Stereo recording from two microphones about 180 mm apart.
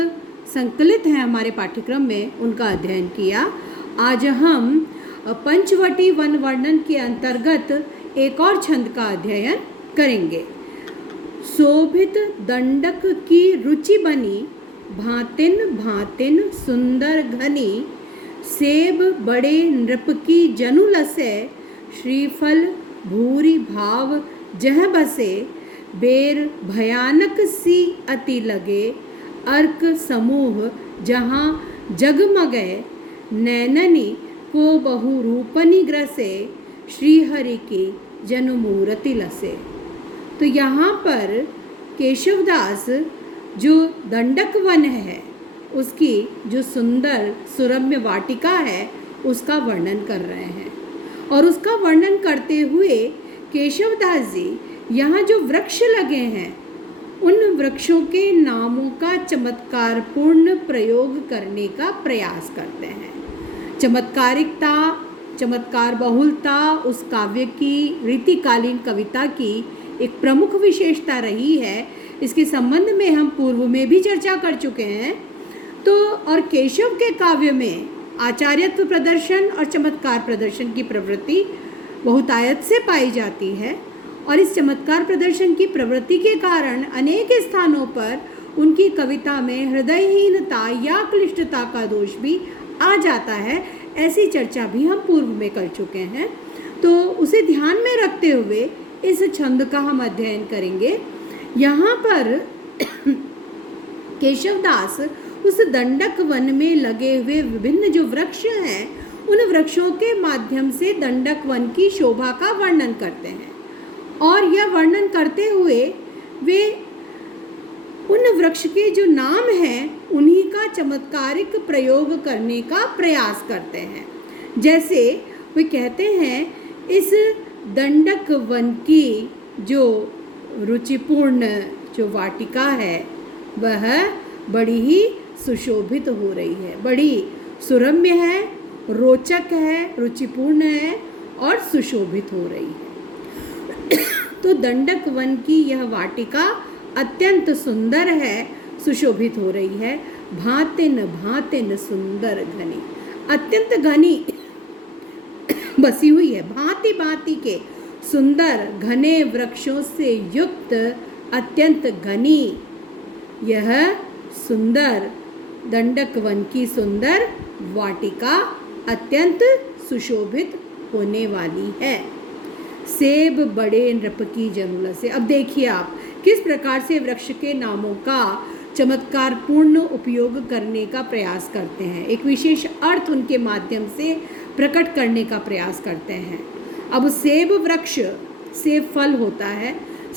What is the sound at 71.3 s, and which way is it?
A woman's voice, 50° right (ahead or behind).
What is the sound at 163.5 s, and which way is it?
Speech, 60° right (ahead or behind).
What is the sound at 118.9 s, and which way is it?
A woman's voice, 60° right (ahead or behind).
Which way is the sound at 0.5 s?
55° right (ahead or behind).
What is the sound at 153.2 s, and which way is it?
Speech, 60° right (ahead or behind).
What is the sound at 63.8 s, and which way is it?
A woman's voice, 60° right (ahead or behind).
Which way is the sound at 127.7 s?
60° right (ahead or behind).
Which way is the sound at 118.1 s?
60° right (ahead or behind).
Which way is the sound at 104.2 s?
55° right (ahead or behind).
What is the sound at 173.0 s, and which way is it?
A woman's voice, 60° right (ahead or behind).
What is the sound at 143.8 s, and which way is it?
Speech, 65° right (ahead or behind).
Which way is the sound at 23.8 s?
60° right (ahead or behind).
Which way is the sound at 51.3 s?
55° right (ahead or behind).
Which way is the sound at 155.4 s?
60° right (ahead or behind).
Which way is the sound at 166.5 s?
55° right (ahead or behind).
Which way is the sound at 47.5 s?
55° right (ahead or behind).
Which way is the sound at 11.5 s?
55° right (ahead or behind).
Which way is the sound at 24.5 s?
60° right (ahead or behind).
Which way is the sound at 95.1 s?
55° right (ahead or behind).